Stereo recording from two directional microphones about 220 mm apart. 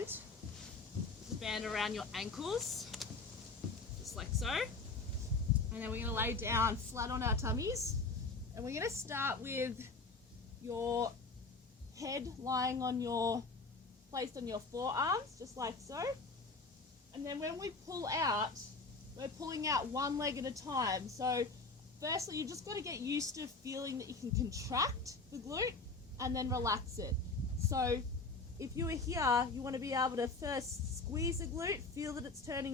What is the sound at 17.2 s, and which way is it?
A woman's voice, 15° right (ahead or behind).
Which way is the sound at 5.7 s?
10° right (ahead or behind).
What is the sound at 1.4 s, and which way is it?
Speech, centre (ahead or behind).